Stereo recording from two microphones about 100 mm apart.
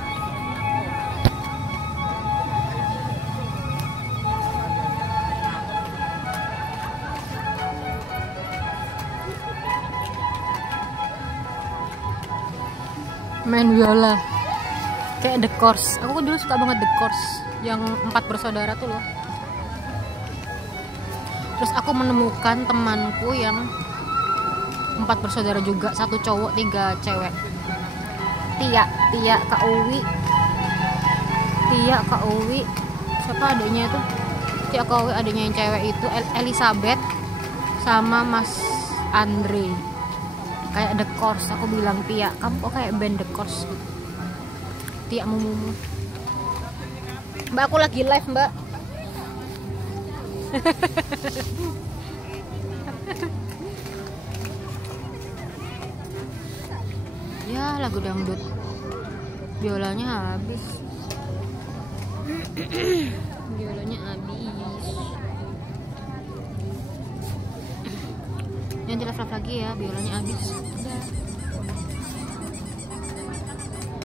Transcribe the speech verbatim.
Main biola kayak The Course. Aku dulu suka banget The Course yang empat bersaudara tuh loh. Terus aku menemukan temanku yang empat bersaudara juga, satu cowok tiga cewek. Tia, Tia, Kak Uwi, Tia, Kak Uwi, siapa adiknya itu? Tia, Kak Uwi, adiknya yang cewek itu Elizabeth sama Mas Andre. Kayak The Course, aku bilang Tia, kamu kok kayak band The Course gitu. Tia Mumumu. Mbak, aku lagi live, Mbak. Ya, lagu dangdut. Biolanya habis. Biolanya habis. Jangan live lagi ya, biolanya habis.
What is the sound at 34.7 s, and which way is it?
Speech, centre (ahead or behind).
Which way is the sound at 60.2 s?
25° left (ahead or behind).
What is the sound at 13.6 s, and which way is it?
Speech, 40° right (ahead or behind).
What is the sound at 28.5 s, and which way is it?
Speech, 25° right (ahead or behind).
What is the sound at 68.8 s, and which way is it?
Speech, 10° left (ahead or behind).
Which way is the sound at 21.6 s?
Centre (ahead or behind).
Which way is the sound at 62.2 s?
20° left (ahead or behind).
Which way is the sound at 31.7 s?
20° right (ahead or behind).